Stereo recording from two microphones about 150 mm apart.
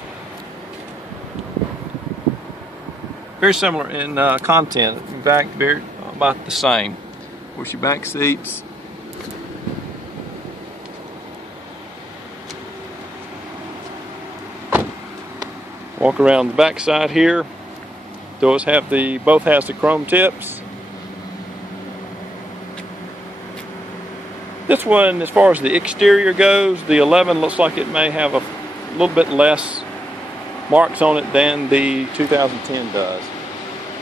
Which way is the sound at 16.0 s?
5° right (ahead or behind).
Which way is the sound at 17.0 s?
5° right (ahead or behind).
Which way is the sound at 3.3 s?
5° right (ahead or behind).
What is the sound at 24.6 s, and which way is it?
Speech, 10° right (ahead or behind).